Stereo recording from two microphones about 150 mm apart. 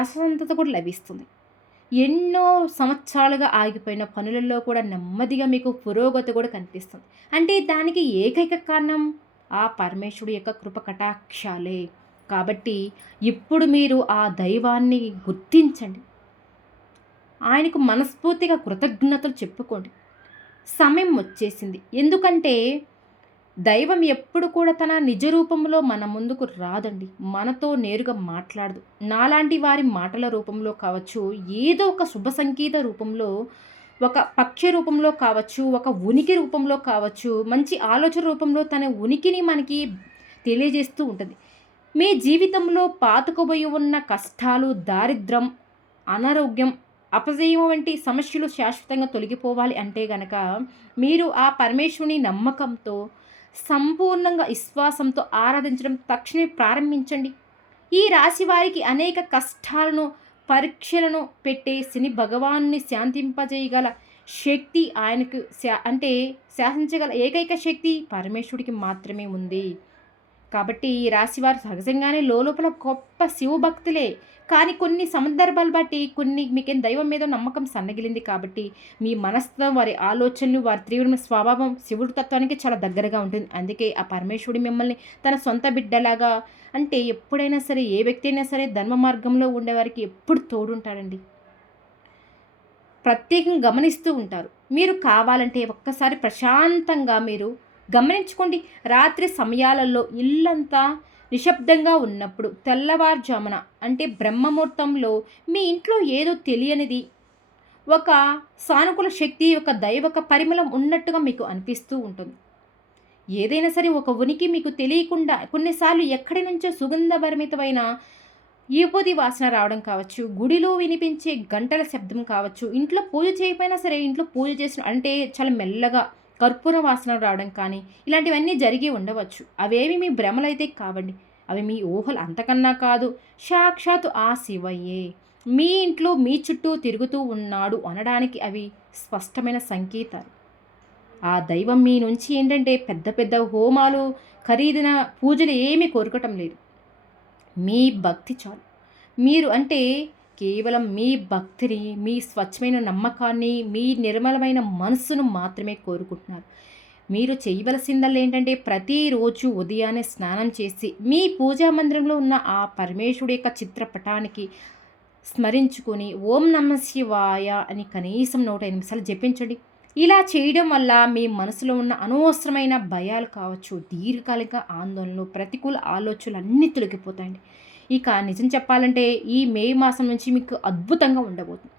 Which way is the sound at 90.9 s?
50° left (ahead or behind).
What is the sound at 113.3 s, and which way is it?
A woman's voice, 50° left (ahead or behind).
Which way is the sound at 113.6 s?
50° left (ahead or behind).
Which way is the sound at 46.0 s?
50° left (ahead or behind).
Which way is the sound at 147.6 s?
50° left (ahead or behind).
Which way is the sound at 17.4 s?
50° left (ahead or behind).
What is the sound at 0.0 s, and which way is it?
A woman's voice, 55° left (ahead or behind).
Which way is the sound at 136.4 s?
45° left (ahead or behind).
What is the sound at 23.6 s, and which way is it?
A woman's voice, 55° left (ahead or behind).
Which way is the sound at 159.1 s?
45° left (ahead or behind).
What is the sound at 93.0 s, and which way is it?
A woman's voice, 50° left (ahead or behind).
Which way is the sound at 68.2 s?
45° left (ahead or behind).